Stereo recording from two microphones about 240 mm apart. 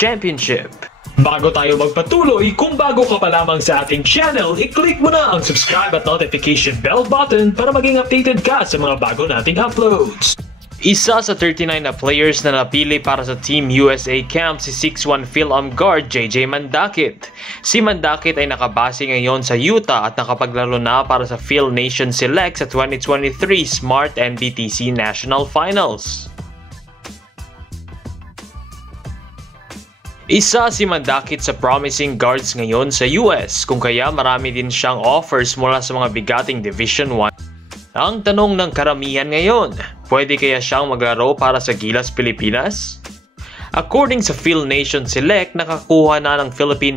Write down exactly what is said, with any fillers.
Championship. Bago tayo magpatuloy, kung bago ka pa lamang sa ating channel, i-click mo na ang subscribe at notification bell button para maging updated ka sa mga bago nating uploads. Isa sa thirty-nine na players na napili para sa Team U S A camp si six one Phil-Am guard J J Mandakit. Si Mandakit ay nakabase ngayon sa Utah at nakapaglaro na para sa Phil Nation Select sa twenty twenty-three Smart N B T C National Finals. Isa si Mandakit sa promising guards ngayon sa U S, kung kaya marami din siyang offers mula sa mga bigating Division one. Ang tanong ng karamihan ngayon, pwede kaya siyang maglaro para sa Gilas Pilipinas? According sa Phil Nation Select, nakakuha na ng Philippine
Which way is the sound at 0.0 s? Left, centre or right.
Centre.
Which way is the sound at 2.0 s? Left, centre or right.
Left.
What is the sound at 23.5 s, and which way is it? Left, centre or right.
Speech, centre.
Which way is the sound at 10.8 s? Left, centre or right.
Centre.